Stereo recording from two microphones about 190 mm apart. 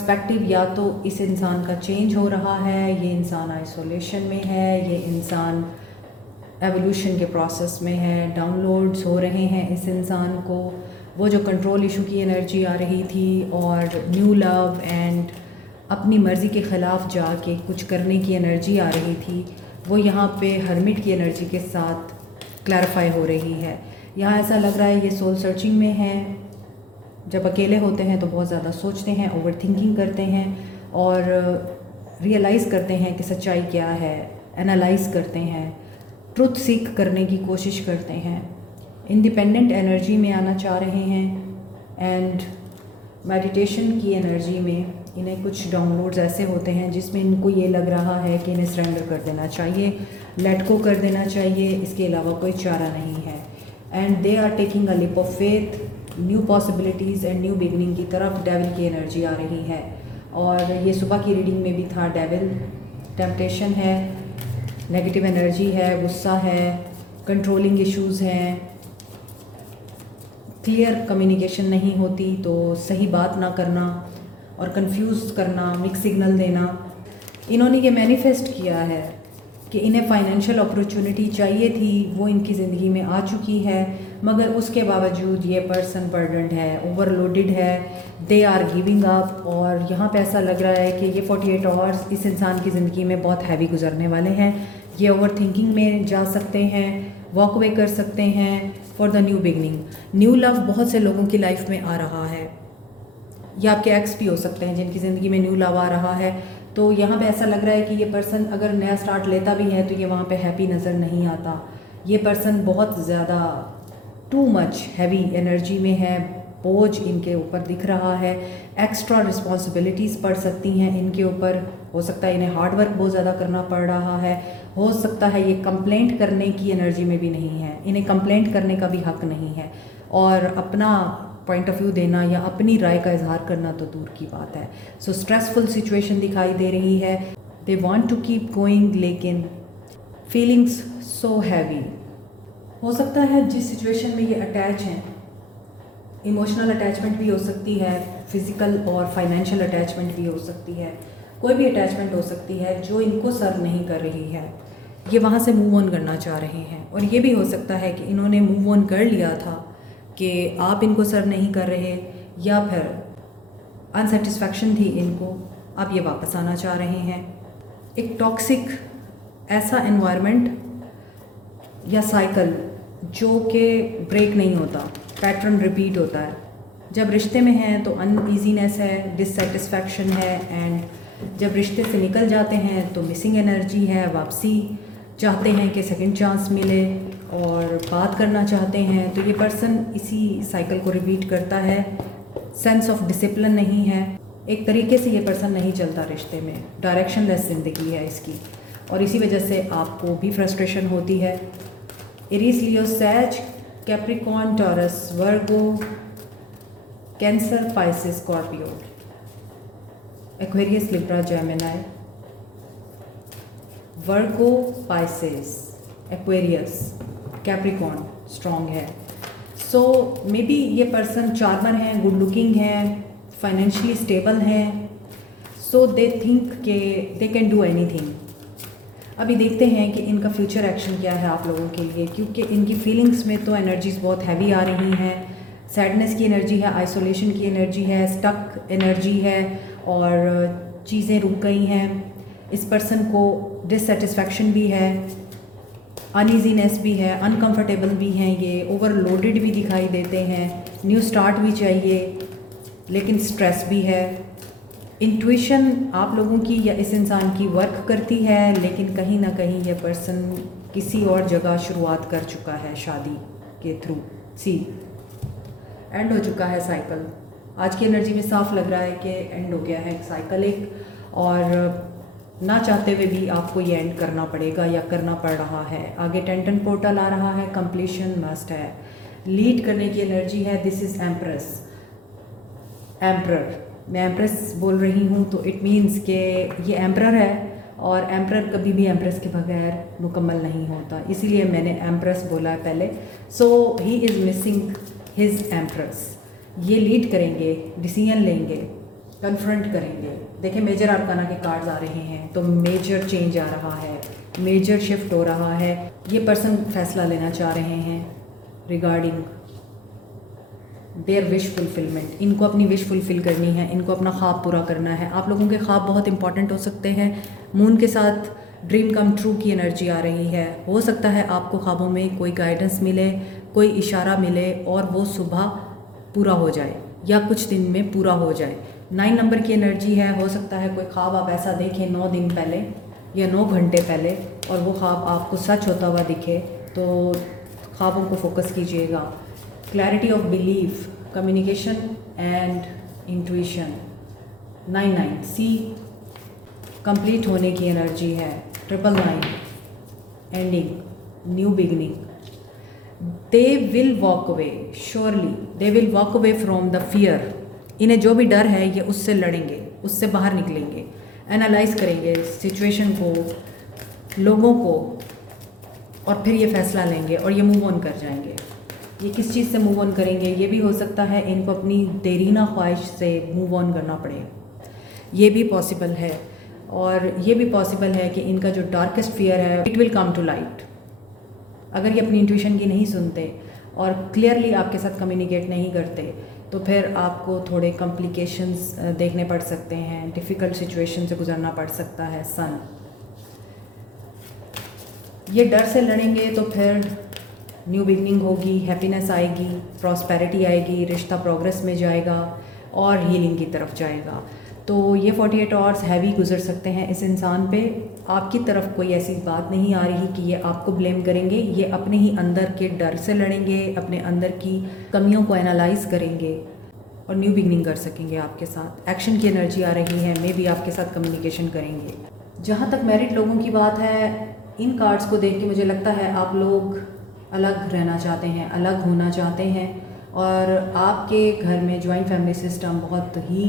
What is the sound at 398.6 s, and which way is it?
Speech, 70° left (ahead or behind).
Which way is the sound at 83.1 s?
65° left (ahead or behind).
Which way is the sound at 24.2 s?
65° left (ahead or behind).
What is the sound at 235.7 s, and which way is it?
A woman's voice, 65° left (ahead or behind).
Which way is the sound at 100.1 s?
50° left (ahead or behind).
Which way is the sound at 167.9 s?
65° left (ahead or behind).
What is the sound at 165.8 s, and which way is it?
A woman's voice, 65° left (ahead or behind).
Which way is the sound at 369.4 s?
60° left (ahead or behind).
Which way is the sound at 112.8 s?
60° left (ahead or behind).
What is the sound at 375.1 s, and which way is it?
A woman's voice, 70° left (ahead or behind).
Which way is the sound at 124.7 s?
65° left (ahead or behind).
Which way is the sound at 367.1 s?
65° left (ahead or behind).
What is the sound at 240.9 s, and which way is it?
A woman's voice, 65° left (ahead or behind).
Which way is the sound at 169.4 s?
60° left (ahead or behind).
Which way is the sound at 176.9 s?
70° left (ahead or behind).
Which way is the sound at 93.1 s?
65° left (ahead or behind).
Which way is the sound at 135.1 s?
65° left (ahead or behind).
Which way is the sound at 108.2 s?
60° left (ahead or behind).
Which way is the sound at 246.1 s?
70° left (ahead or behind).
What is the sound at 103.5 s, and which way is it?
A woman's voice, 60° left (ahead or behind).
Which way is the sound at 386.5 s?
70° left (ahead or behind).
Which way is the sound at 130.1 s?
70° left (ahead or behind).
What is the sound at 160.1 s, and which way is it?
A woman's voice, 45° left (ahead or behind).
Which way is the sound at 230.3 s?
65° left (ahead or behind).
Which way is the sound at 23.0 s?
65° left (ahead or behind).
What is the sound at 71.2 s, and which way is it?
Speech, 65° left (ahead or behind).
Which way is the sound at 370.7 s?
65° left (ahead or behind).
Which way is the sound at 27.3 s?
65° left (ahead or behind).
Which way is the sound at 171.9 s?
70° left (ahead or behind).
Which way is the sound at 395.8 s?
70° left (ahead or behind).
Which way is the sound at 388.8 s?
70° left (ahead or behind).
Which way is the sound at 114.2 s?
65° left (ahead or behind).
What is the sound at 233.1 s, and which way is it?
A woman's voice, 65° left (ahead or behind).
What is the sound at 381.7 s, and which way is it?
A woman's voice, 70° left (ahead or behind).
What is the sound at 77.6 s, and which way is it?
A woman's voice, 65° left (ahead or behind).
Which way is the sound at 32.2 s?
60° left (ahead or behind).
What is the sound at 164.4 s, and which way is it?
A woman's voice, 60° left (ahead or behind).